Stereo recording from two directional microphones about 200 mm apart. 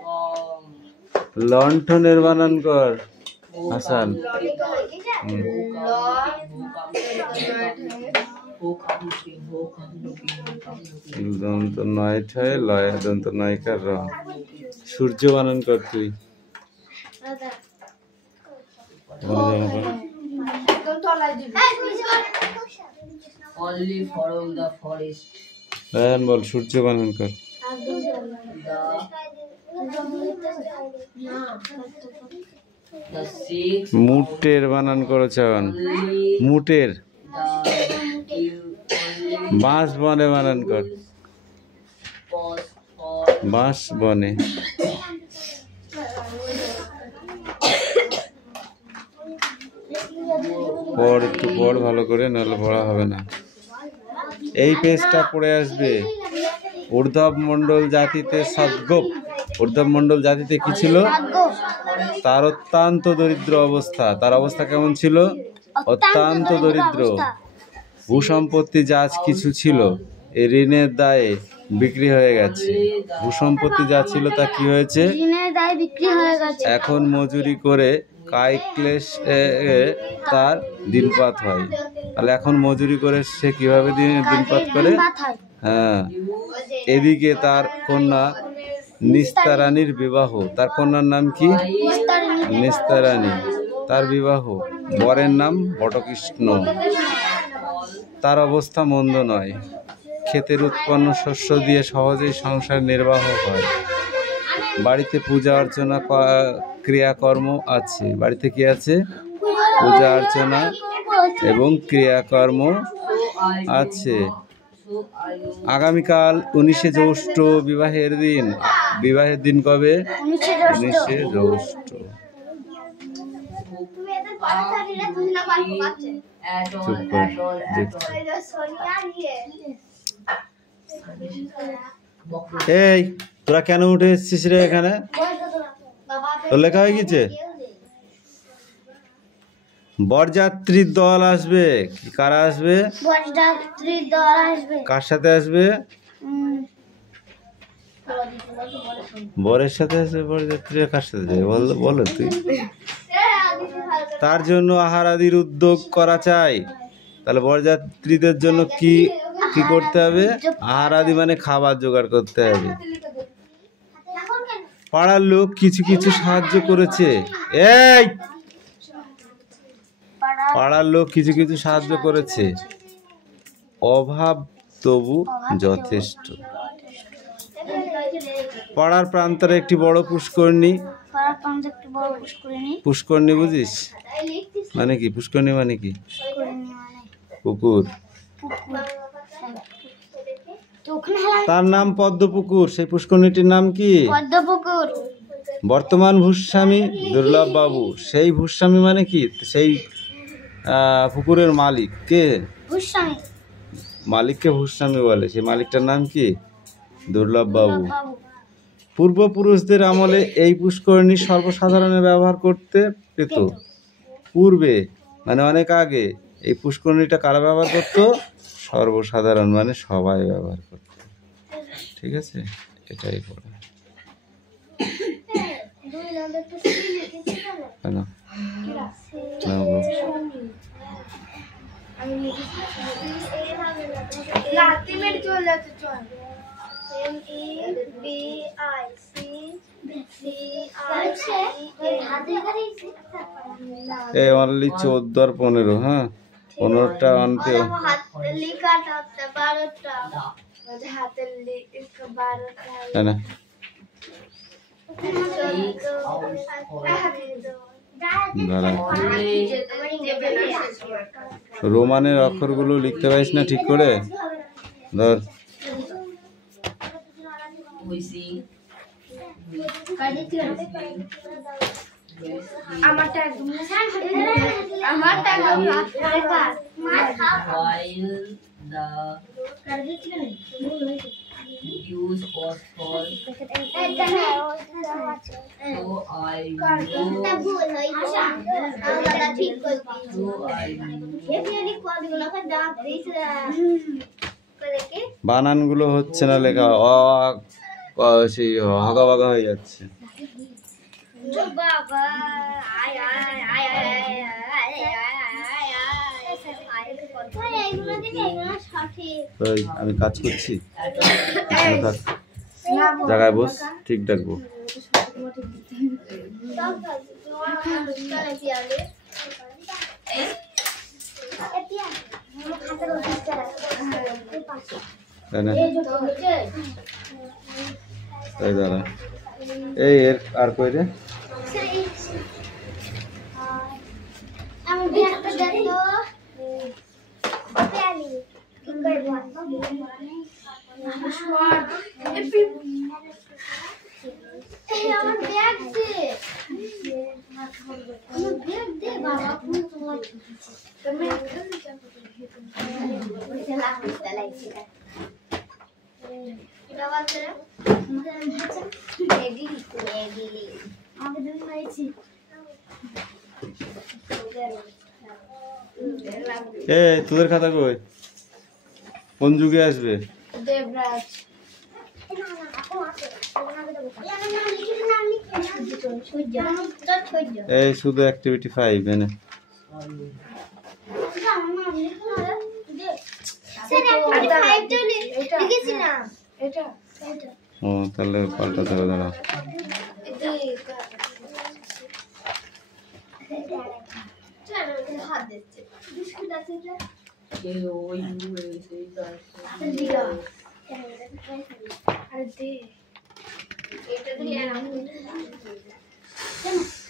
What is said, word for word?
লণ্ঠনের বানান কর হাসান। দন্ত নয় ছয় লয় দন্ত নয় কার র। সূর্য বানান কর তুই। বল সূর্য বানান কর। মুটের বানান করো চান। মুটের বাঁশ বনে বানান কর। বাঁশ বনে। পড় একটু পড় ভালো করে, নাহলে পড়া হবে না। এই পেজটা পড়ে আসবে। ঊর্ধ্ব মণ্ডল জাতিতে সদ্গোপ। ঊর্ধ্ব মণ্ডল জাতিতে কি ছিল? তার অত্যন্ত দরিদ্র অবস্থা। তার অবস্থা কেমন ছিল? অত্যন্ত দরিদ্র। ভূসম্পত্তি যা কিছু ছিল এই ঋণের দায়ে বিক্রি হয়ে গেছে। ভূসম্পত্তি যা ছিল তা কি হয়েছে? এখন মজুরি করে কায়িক ক্লেশে তার দিনপাত হয়। তাহলে এখন মজুরি করে সে কিভাবে দিনপাত করে? হ্যাঁ, এদিকে তার কন্যা নিস্তারানীর বিবাহ। তার কন্যার নাম কি? নিস্তারানী। তার বিবাহ। বরের নাম বটকৃষ্ণ। তার অবস্থা মন্দ নয়। ক্ষেতের উৎপন্ন শস্য দিয়ে সহজেই সংসার নির্বাহ হয়। বাড়িতে পূজা অর্চনা ক্রিয়াকর্ম আছে। বাড়িতে কি আছে? পূজা অর্চনা এবং ক্রিয়াকর্ম আছে। আগামীকাল উনিশে জ্যৈষ্ঠ বিবাহের দিন। বিবাহের দিন কবে? উনিশে জ্যৈষ্ঠ। এই তোরা কেন উঠে এসছিস রে এখানে? তোর লেখা হয়ে গেছে? বরযাত্রীর দল আসবে। কারা আসবে? বরযাত্রীর দল আসবে। কার সাথে আসবে? বরের সাথে আসবে। বরযাত্রী কার সাথে যাবে বল, বলো তুই। তার জন্য আহার আদির উদ্যোগ করা চাই। তাহলে বরযাত্রীদের জন্য কি কি করতে হবে? আহার আদি মানে খাবার জোগাড় করতে হবে। পাড়ার লোক কিছু কিছু সাহায্য করেছে। এই পাড়ার লোক কিছু কিছু সাহায্য করেছে। অভাব তবু যথেষ্ট। পাড়ার প্রান্তরে একটি বড় পুষ্করণী। পুষ্করণী বুঝিস মানে কি? পুষ্করণী মানে কি? পুকুর। তার নাম পদ্মপুকুর। সেই পুষ্করণীটির নাম কি? পদ্মপুকুর। বর্তমান ভূস্বামী দুর্লভ বাবু। সেই ভূস্বামী মানে কি? সেই পুকুরের মালিক কে? ভূস্বামী। মালিককে ভূস্বামী বলে। সেই মালিকটার নাম কি? দুর্লভ বাবু। পূর্বপুরুষদের আমলে এই পুষ্করিণী সর্বসাধারণে ব্যবহার করতে পেত। পূর্বে মানে অনেক আগে এই পুষ্করিণীটা কারা ব্যবহার করত? সর্বসাধারণ মানে সবাই ব্যবহার করত। ঠিক আছে, এটাই পড়ে। অনলি চোদ্দ আর পনেরো। হ্যাঁ, পনেরোটা আনতে না রোমানের অক্ষরগুলো লিখতে পারিস না ঠিক করে? ধর use was for so I বানানগুলো হচ্ছে না লেখা, অ সেই হাগা বাগা হয়ে যাচ্ছে। আমি কাজ করছি, জায়গায় বস, ঠিক ডাকবো। এই এর আর কই রে? এই তোদের খাতা কই? কোন যুগে আসবে? দেবরাজ। এই শুধু অ্যাক্টিভিটি ফাইভ এনে ও তাহলে পাল্টাতে হবে। দাঁড়া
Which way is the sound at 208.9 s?
40° left (ahead or behind).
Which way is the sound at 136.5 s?
45° left (ahead or behind).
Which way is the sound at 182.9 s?
50° left (ahead or behind).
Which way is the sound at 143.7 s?
30° right (ahead or behind).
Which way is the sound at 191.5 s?
35° left (ahead or behind).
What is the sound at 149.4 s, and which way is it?
Speech, 35° left (ahead or behind).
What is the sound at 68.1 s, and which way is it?
Speech, 45° left (ahead or behind).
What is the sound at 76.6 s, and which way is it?
Speech, 50° left (ahead or behind).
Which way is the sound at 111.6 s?
45° left (ahead or behind).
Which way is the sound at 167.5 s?
50° left (ahead or behind).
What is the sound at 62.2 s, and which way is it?
Speech, 45° left (ahead or behind).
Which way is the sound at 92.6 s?
45° left (ahead or behind).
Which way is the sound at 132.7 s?
45° left (ahead or behind).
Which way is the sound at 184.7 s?
45° left (ahead or behind).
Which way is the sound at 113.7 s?
40° left (ahead or behind).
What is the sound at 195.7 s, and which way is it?
A man's voice, 35° left (ahead or behind).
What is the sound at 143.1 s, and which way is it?
Child singing, 30° right (ahead or behind).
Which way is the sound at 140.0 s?
55° left (ahead or behind).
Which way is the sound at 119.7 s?
45° left (ahead or behind).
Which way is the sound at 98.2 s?
45° left (ahead or behind).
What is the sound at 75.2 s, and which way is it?
A woman's voice, 10° right (ahead or behind).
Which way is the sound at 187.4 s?
20° left (ahead or behind).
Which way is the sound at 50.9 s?
40° left (ahead or behind).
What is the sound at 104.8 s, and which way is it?
Speech, 45° left (ahead or behind).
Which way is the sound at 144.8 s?
50° left (ahead or behind).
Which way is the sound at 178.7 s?
55° left (ahead or behind).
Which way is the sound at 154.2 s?
50° left (ahead or behind).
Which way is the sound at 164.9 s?
50° left (ahead or behind).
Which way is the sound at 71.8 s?
40° left (ahead or behind).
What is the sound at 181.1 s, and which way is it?
Speech, 25° right (ahead or behind).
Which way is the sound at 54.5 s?
35° left (ahead or behind).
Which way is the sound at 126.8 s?
10° left (ahead or behind).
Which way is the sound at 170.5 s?
55° left (ahead or behind).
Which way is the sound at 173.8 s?
60° left (ahead or behind).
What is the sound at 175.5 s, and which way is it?
Speech, 55° left (ahead or behind).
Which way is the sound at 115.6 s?
45° left (ahead or behind).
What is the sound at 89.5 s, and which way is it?
Speech, 50° left (ahead or behind).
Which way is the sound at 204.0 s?
30° left (ahead or behind).